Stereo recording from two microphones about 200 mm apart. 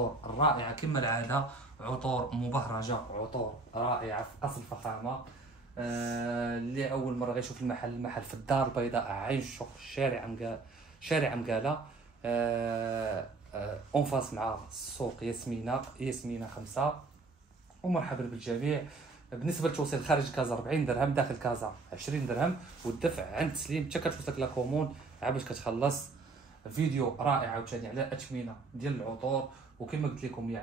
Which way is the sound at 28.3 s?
5° left (ahead or behind).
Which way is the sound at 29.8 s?
Centre (ahead or behind).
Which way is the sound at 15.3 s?
Centre (ahead or behind).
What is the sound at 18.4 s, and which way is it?
Speech, centre (ahead or behind).